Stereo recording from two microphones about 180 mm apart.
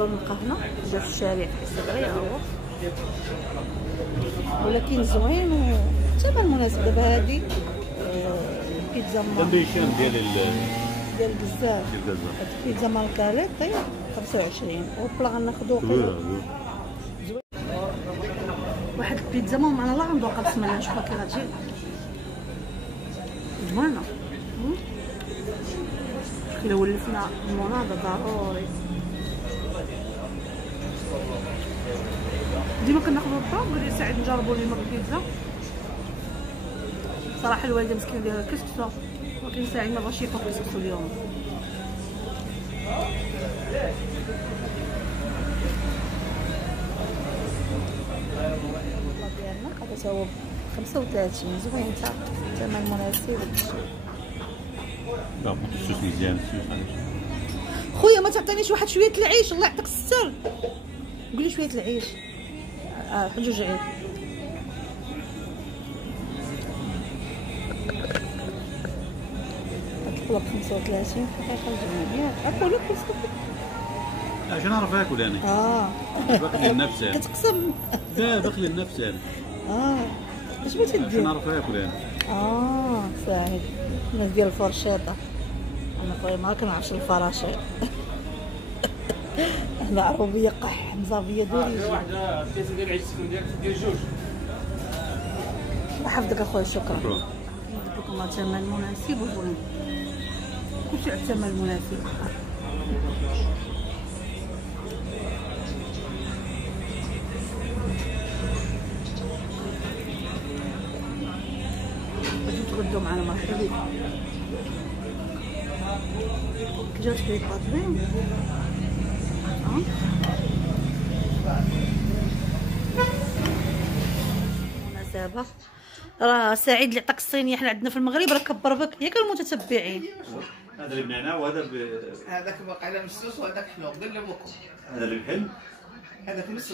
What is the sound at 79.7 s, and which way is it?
Speech, 35° left (ahead or behind).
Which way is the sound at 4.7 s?
30° left (ahead or behind).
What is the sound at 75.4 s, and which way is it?
Speech, 40° left (ahead or behind).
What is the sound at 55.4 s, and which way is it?
Speech, 40° left (ahead or behind).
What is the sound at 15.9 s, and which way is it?
A woman's voice, 25° left (ahead or behind).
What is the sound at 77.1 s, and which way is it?
Speech, 35° left (ahead or behind).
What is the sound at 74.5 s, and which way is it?
Speech, 20° left (ahead or behind).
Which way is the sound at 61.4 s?
25° right (ahead or behind).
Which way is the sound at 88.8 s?
40° left (ahead or behind).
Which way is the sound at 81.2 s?
25° left (ahead or behind).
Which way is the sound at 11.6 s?
30° left (ahead or behind).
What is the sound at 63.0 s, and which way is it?
A woman's voice, 25° right (ahead or behind).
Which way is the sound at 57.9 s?
25° right (ahead or behind).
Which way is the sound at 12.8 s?
35° left (ahead or behind).